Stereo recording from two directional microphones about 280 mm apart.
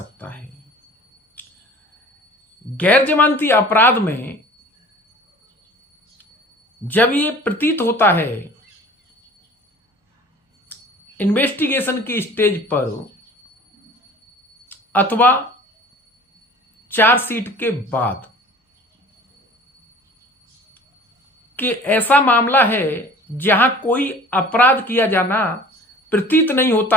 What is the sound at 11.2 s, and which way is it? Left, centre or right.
Speech, centre.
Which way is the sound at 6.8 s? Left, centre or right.
Centre.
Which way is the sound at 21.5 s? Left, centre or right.
Centre.